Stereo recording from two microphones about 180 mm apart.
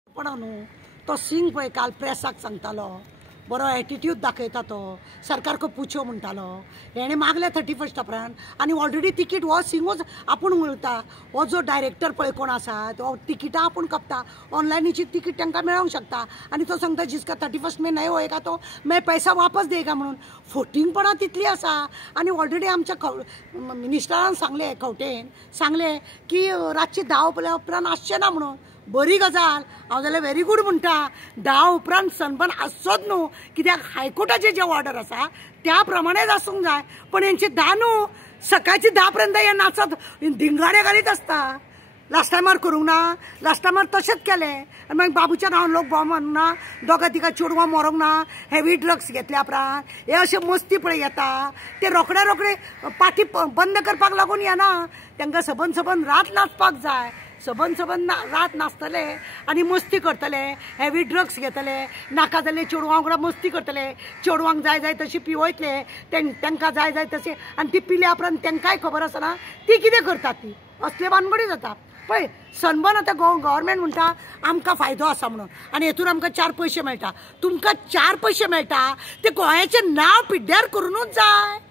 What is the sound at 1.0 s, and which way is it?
Speech, 30° right (ahead or behind).